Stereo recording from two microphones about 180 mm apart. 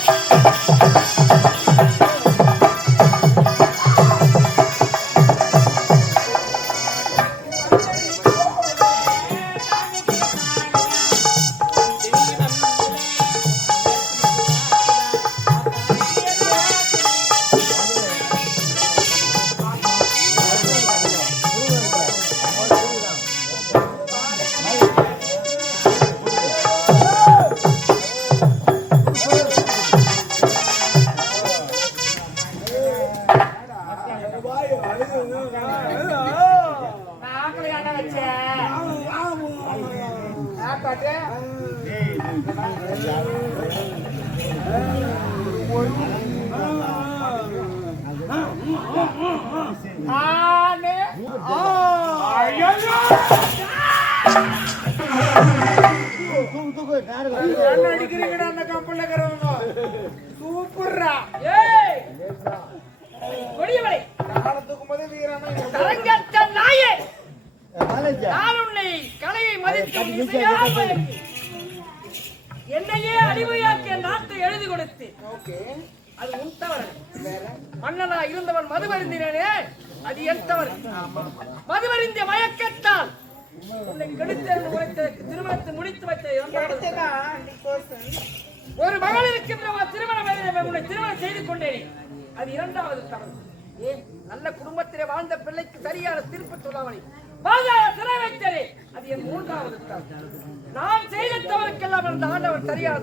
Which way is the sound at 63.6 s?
Centre (ahead or behind).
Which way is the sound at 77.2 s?
15° left (ahead or behind).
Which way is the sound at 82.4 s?
Centre (ahead or behind).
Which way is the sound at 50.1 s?
10° left (ahead or behind).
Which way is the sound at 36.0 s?
10° left (ahead or behind).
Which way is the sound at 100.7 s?
Centre (ahead or behind).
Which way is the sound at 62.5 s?
5° left (ahead or behind).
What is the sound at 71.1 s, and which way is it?
Music, 15° left (ahead or behind).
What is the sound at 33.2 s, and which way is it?
Music, 10° left (ahead or behind).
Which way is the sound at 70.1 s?
5° right (ahead or behind).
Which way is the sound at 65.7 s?
Centre (ahead or behind).